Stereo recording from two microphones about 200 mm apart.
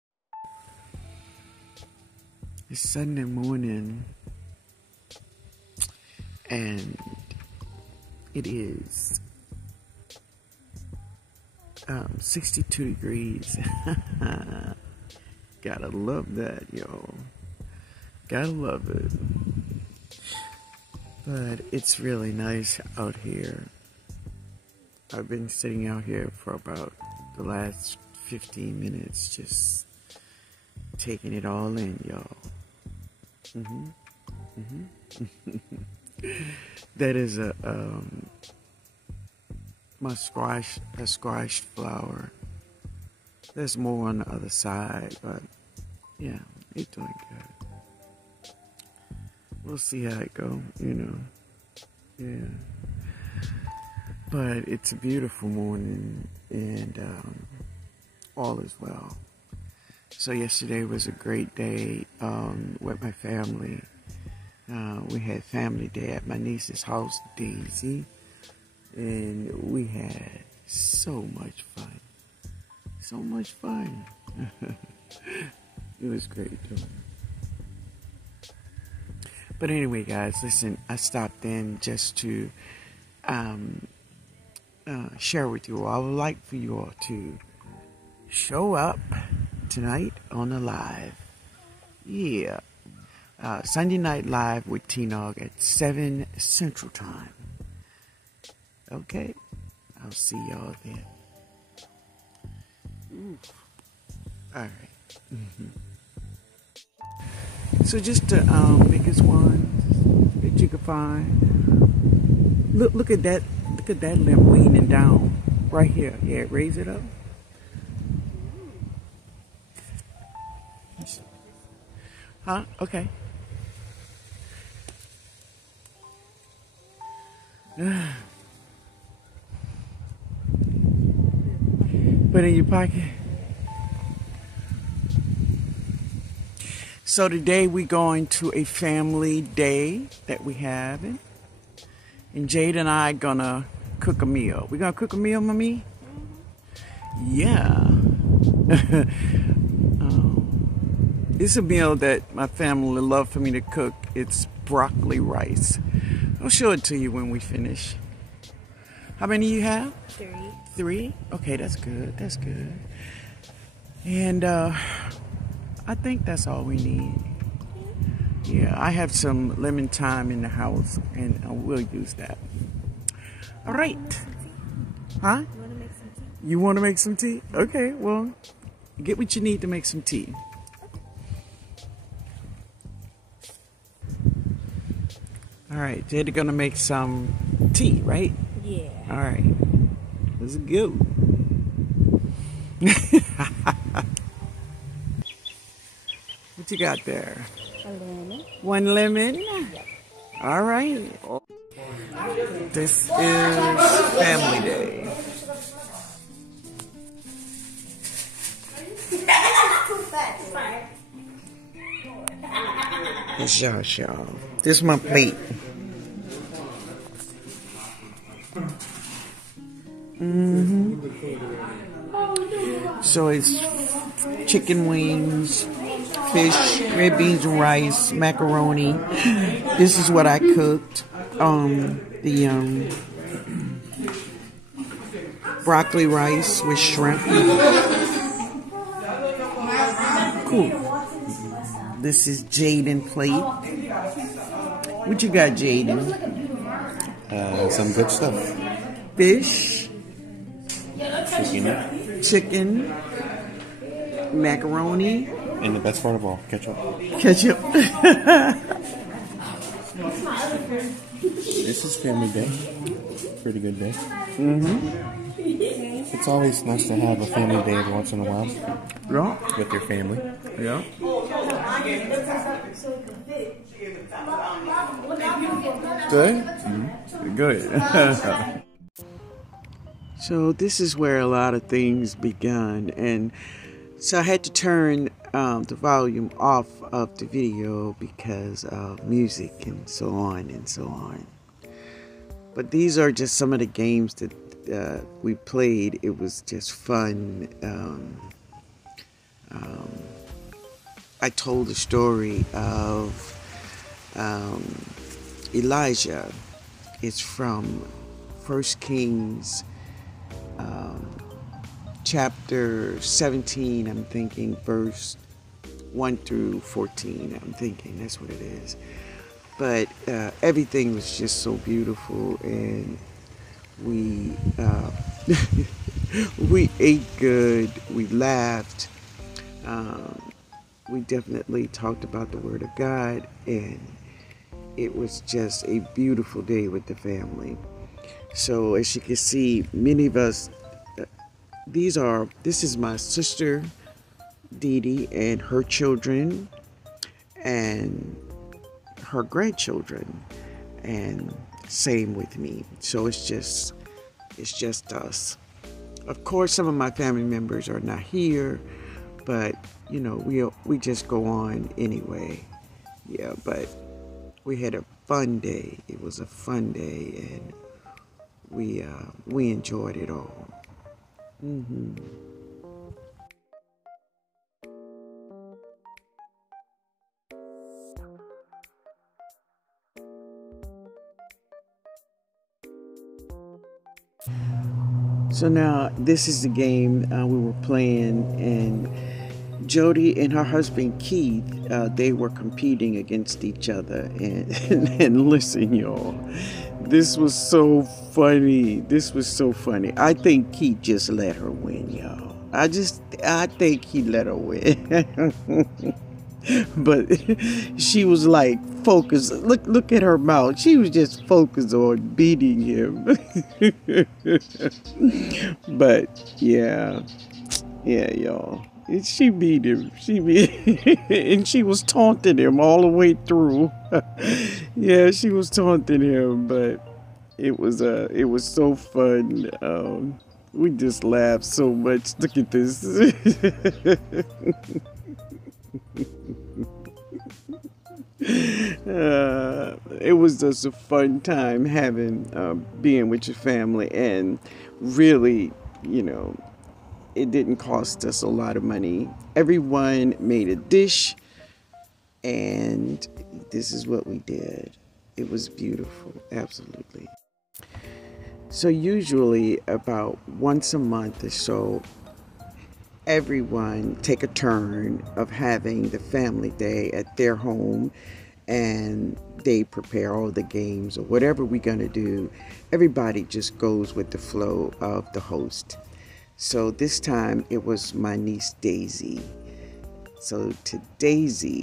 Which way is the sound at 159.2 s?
Centre (ahead or behind).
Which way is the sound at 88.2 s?
10° right (ahead or behind).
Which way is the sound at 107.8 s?
Centre (ahead or behind).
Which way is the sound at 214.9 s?
10° right (ahead or behind).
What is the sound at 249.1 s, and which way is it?
Speech, 10° right (ahead or behind).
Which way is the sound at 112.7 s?
15° right (ahead or behind).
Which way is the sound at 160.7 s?
Centre (ahead or behind).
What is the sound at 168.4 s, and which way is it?
Speech, centre (ahead or behind).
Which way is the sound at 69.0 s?
15° right (ahead or behind).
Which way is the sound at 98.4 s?
5° right (ahead or behind).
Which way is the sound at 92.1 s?
5° right (ahead or behind).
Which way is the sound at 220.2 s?
Centre (ahead or behind).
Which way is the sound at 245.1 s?
10° right (ahead or behind).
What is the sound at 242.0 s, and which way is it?
Speech, 10° right (ahead or behind).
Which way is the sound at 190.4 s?
Centre (ahead or behind).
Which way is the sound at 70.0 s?
5° right (ahead or behind).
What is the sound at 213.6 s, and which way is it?
A man's voice, 35° right (ahead or behind).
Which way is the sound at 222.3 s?
5° right (ahead or behind).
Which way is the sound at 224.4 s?
5° right (ahead or behind).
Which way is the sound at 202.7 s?
10° right (ahead or behind).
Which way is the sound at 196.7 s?
15° right (ahead or behind).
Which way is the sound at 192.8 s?
Centre (ahead or behind).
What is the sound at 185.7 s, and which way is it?
Speech, centre (ahead or behind).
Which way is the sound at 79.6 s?
5° right (ahead or behind).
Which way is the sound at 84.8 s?
Centre (ahead or behind).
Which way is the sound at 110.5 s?
5° right (ahead or behind).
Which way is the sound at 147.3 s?
Centre (ahead or behind).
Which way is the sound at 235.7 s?
Centre (ahead or behind).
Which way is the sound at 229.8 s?
Centre (ahead or behind).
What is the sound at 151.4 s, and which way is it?
Speech, centre (ahead or behind).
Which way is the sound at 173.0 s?
Centre (ahead or behind).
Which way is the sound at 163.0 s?
Centre (ahead or behind).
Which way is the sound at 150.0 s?
Centre (ahead or behind).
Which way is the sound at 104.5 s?
Centre (ahead or behind).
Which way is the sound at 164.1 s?
5° right (ahead or behind).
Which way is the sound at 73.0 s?
5° right (ahead or behind).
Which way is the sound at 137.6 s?
Centre (ahead or behind).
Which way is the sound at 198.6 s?
10° right (ahead or behind).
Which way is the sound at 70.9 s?
5° right (ahead or behind).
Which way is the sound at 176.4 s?
15° right (ahead or behind).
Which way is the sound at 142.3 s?
Centre (ahead or behind).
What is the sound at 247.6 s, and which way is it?
Speech, 30° right (ahead or behind).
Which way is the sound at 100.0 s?
5° right (ahead or behind).